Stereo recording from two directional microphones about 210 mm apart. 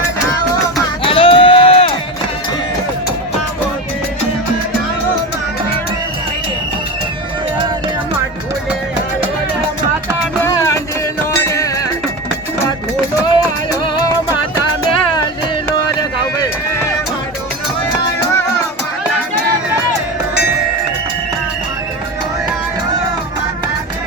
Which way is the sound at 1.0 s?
25° left (ahead or behind).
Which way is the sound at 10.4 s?
10° left (ahead or behind).